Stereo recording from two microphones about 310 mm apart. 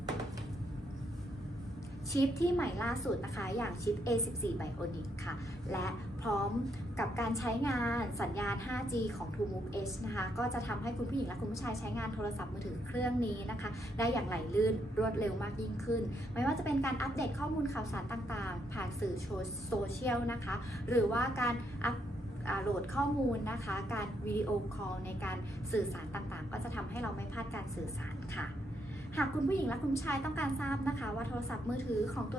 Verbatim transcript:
ชิปที่ใหม่ล่าสุดนะคะอย่างชิป เอ สิบสี่ Bionic ค่ะและพร้อมกับการใช้งานสัญญาณ ห้าจี ของ ทู มูฟ Edge นะคะก็จะทำให้คุณผู้หญิงและคุณผู้ชายใช้งานโทรศัพท์มือถือเครื่องนี้นะคะได้อย่างไหลลื่นรวดเร็วมากยิ่งขึ้นไม่ว่าจะเป็นการอัปเดตข้อมูลข่าวสารต่างๆผ่านสื่อโซเชียลนะคะหรือว่าการอัปโหลดข้อมูลนะคะการวิดีโอคอลในการสื่อสารต่างๆก็จะทำให้เราไม่พลาดการสื่อสารค่ะหากคุณผู้หญิงและคุณชายต้องการทราบนะคะว่าโทรศัพท์มือถือของตัว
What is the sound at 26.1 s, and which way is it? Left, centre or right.
A woman's voice, centre.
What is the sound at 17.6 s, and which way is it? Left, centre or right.
A woman's voice, centre.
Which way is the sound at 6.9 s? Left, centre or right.
Centre.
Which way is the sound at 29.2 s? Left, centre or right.
Centre.